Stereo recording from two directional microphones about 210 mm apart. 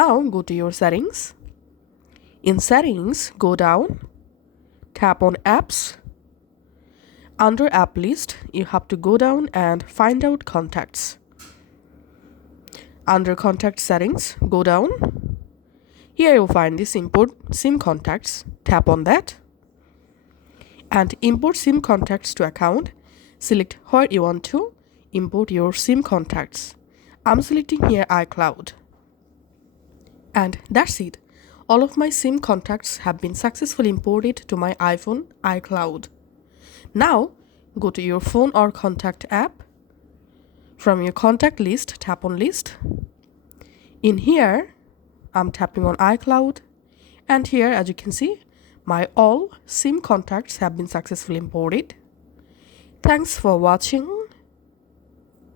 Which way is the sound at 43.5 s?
45° left (ahead or behind).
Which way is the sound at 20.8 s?
45° left (ahead or behind).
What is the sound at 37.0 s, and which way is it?
A woman's voice, 45° left (ahead or behind).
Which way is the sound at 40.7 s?
45° left (ahead or behind).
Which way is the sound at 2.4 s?
45° left (ahead or behind).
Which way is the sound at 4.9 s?
45° left (ahead or behind).